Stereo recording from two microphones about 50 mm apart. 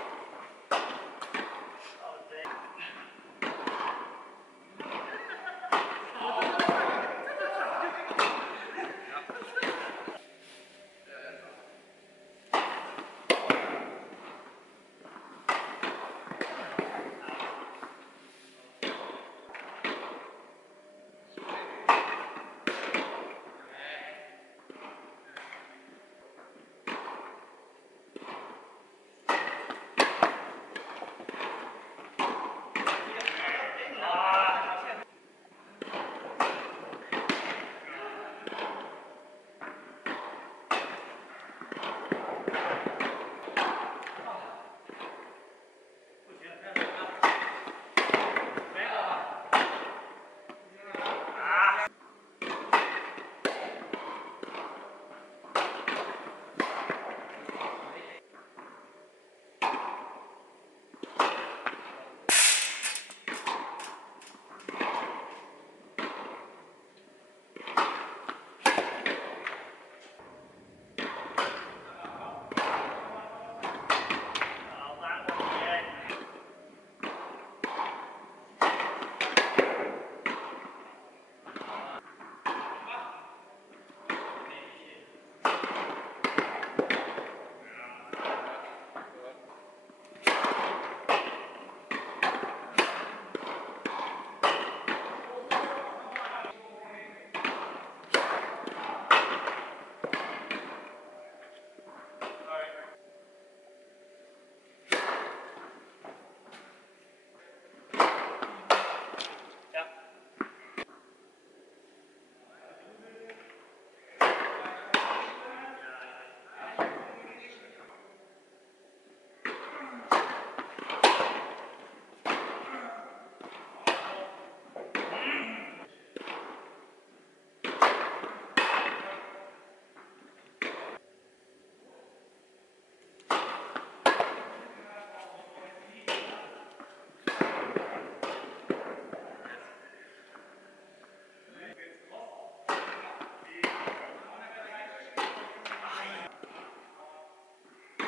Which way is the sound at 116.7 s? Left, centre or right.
Centre.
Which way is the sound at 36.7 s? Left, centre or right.
Centre.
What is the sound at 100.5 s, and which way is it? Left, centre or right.
Hammer, centre.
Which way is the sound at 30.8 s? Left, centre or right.
Centre.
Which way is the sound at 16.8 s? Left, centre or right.
Centre.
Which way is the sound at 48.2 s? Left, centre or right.
Centre.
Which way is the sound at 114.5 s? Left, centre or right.
Centre.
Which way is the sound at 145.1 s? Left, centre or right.
Centre.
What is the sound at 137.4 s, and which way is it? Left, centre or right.
Fireworks, centre.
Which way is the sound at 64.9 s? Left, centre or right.
Centre.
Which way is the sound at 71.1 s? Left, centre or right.
Centre.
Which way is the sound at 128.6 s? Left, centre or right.
Centre.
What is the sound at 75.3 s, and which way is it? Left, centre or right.
Slam, centre.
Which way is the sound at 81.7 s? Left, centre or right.
Centre.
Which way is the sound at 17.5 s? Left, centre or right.
Centre.